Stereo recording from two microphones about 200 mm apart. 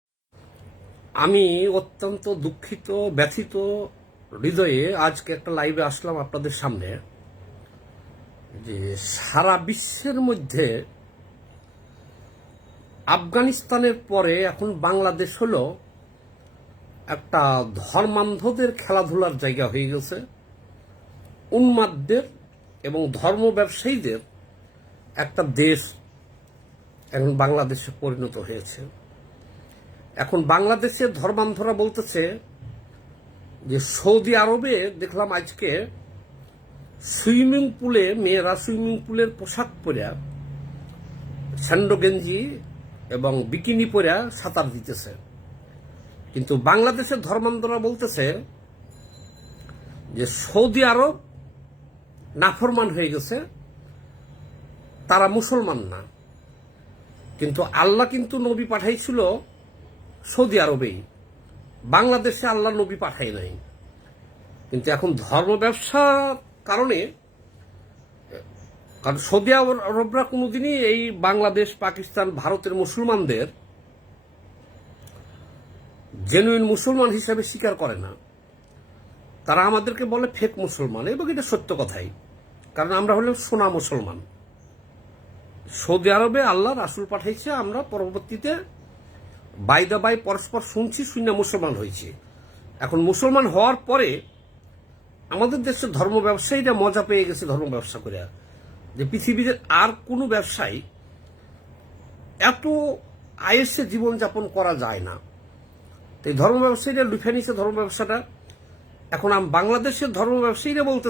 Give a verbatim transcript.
আমি অত্যন্ত দুঃখিত, ব্যথিত হৃদয়ে আজকে একটা লাইভে আসলাম আপনাদের সামনে। যে সারা বিশ্বের মধ্যে আফগানিস্তানের পরে এখন বাংলাদেশ হলো একটা ধর্মান্ধদের খেলাধুলার জায়গা হয়ে গেছে। উন্মাদদের এবং ধর্ম ব্যবসায়ীদের একটা দেশ এখন বাংলাদেশে পরিণত হয়েছে। এখন বাংলাদেশের ধর্মান্ধরা বলতেছে যে সৌদি আরবে দেখলাম আজকে সুইমিং পুলে মেয়েরা সুইমিং পুলের পোশাক পরে স্যান্ডো গেঞ্জি এবং বিকিনি পরে সাঁতার দিতেছে। কিন্তু বাংলাদেশের ধর্মান্ধরা বলতেছে যে সৌদি আরব নাফরমান হয়ে গেছে, তারা মুসলমান না। কিন্তু আল্লাহ কিন্তু নবী পাঠাইছিল সৌদি আরবেই, বাংলাদেশে আল্লাহ নবী পাঠাই নাই। কিন্তু এখন ধর্ম ব্যবসার কারণে, কারণ সৌদি আরবরা কোনোদিনই এই বাংলাদেশ, পাকিস্তান, ভারতের মুসলমানদের জেনুইন মুসলমান হিসেবে স্বীকার করে না। তারা আমাদেরকে বলে ফেক মুসলমান, এবং এটা সত্য কথাই, কারণ আমরা হলাম সোনা মুসলমান। সৌদি আরবে আল্লাহ রাসূল পাঠাইছে, আমরা পরবর্তীতে বাই দা বাই পরস্পর শুনছি, শূন্য মুসলমান হয়েছি। এখন মুসলমান হওয়ার পরে আমাদের দেশের ধর্ম ব্যবসায়ীরা মজা পেয়ে গেছে ধর্ম ব্যবসা করে, যে পৃথিবীতে আর কোনো ব্যবসায়ী এত আয়েসে জীবনযাপন করা যায় না। তো এই ধর্ম ব্যবসায়ীরা লুফে নিচ্ছে ধর্ম ব্যবসাটা। এখন বাংলাদেশের ধর্ম ব্যবসায়ীরা বলতে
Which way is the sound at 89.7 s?
15° left (ahead or behind).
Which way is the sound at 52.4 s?
15° left (ahead or behind).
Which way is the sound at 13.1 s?
15° left (ahead or behind).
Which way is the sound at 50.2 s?
15° left (ahead or behind).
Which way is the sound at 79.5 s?
15° left (ahead or behind).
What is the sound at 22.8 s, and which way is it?
Speech, 15° left (ahead or behind).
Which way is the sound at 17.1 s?
15° left (ahead or behind).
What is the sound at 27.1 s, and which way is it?
Speech, 15° left (ahead or behind).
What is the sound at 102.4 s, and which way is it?
A woman's voice, 15° left (ahead or behind).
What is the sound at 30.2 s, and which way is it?
Speech, 15° left (ahead or behind).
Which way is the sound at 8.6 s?
15° left (ahead or behind).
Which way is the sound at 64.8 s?
15° left (ahead or behind).